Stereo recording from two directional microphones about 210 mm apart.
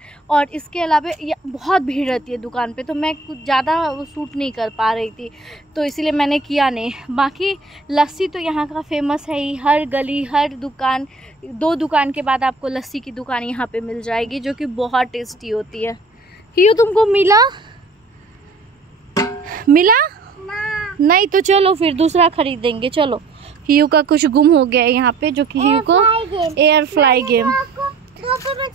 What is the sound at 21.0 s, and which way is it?
Speech, 45° right (ahead or behind).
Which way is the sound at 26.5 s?
55° right (ahead or behind).